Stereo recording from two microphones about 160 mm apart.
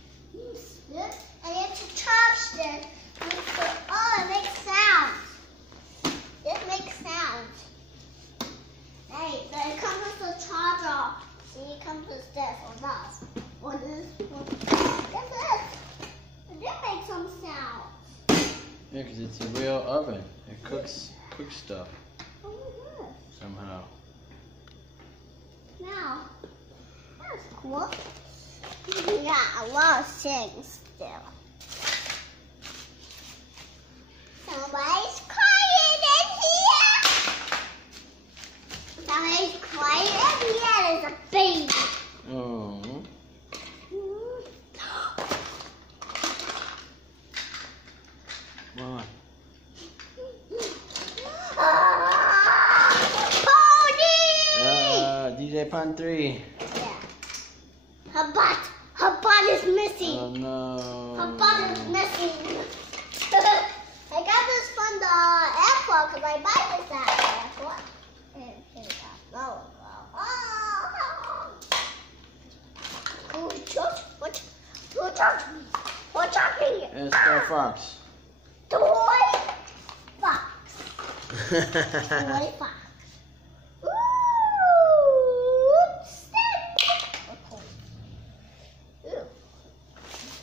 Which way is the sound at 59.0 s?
10° right (ahead or behind).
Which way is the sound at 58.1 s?
25° right (ahead or behind).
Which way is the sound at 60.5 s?
10° right (ahead or behind).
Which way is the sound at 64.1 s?
20° right (ahead or behind).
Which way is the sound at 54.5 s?
10° right (ahead or behind).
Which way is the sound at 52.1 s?
25° right (ahead or behind).